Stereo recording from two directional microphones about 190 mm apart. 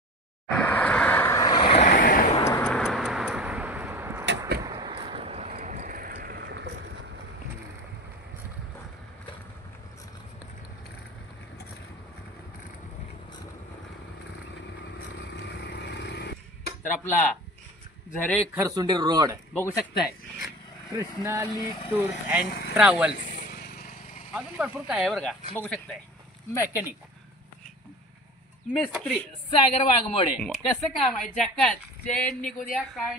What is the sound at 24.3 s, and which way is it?
Speech, 5° right (ahead or behind).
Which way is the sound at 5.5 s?
40° right (ahead or behind).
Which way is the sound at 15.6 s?
60° left (ahead or behind).